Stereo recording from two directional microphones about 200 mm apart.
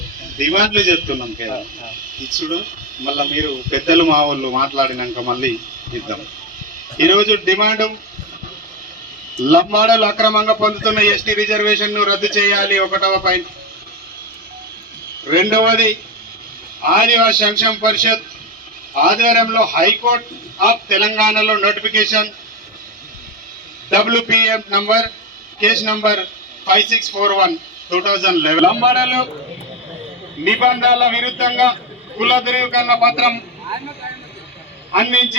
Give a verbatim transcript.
డిమాండ్లు చెప్తున్నాం కదా ఇచ్చుడు. మళ్ళీ మీరు పెద్దలు మా వాళ్ళు మాట్లాడినాక మళ్ళీ ఇద్దాం. ఈరోజు డిమాండ్ లంబాడలు అక్రమంగా పొందుతున్న ఎస్టీ రిజర్వేషన్ ను రద్దు చేయాలి, ఒకటవ పాయింట్. రెండవది, ఆదివాసీ సంక్షేమ పరిషత్ ఆధ్వర్యంలో హైకోర్టు ఆఫ్ తెలంగాణలో notification WPM number case number five six four one two thousand eleven లంబాడలు నిబంధనల విరుద్ధంగా కుల ధృవీకరణ పత్రం అందించి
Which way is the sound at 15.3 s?
50° right (ahead or behind).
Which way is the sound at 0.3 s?
45° right (ahead or behind).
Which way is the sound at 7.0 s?
40° right (ahead or behind).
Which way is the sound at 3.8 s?
40° right (ahead or behind).